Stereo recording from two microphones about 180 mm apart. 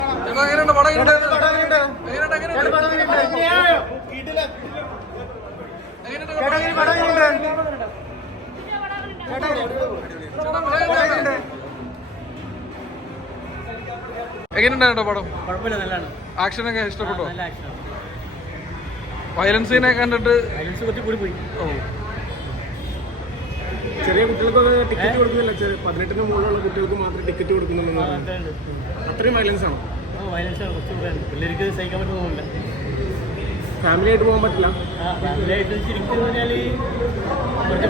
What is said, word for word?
എങ്ങനെയുണ്ട് പടം? എങ്ങനെയുണ്ടായിരുന്നു പടം? ആക്ഷനൊക്കെ ഇഷ്ടപ്പെട്ടോ? വയലൻസ് സീനെ കണ്ടിട്ട് ഓ ചെറിയ കുട്ടികൾക്കൊക്കെ ടിക്കറ്റ് കൊടുക്കുന്നില്ല, പതിനെട്ടിന് മുകളിലുള്ള കുട്ടികൾക്ക് മാത്രമേ ടിക്കറ്റ് കൊടുക്കുന്നുള്ളൂ. അത്രയും വയലൻസ് ആണ്. പിള്ളേർക്ക് സഹിക്കാൻ പറ്റുന്നില്ല. ഫാമിലി ആയിട്ട് പോകാൻ പറ്റില്ല.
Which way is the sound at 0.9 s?
40° left (ahead or behind).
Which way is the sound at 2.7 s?
30° left (ahead or behind).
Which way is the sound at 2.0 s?
Centre (ahead or behind).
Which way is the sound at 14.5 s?
5° left (ahead or behind).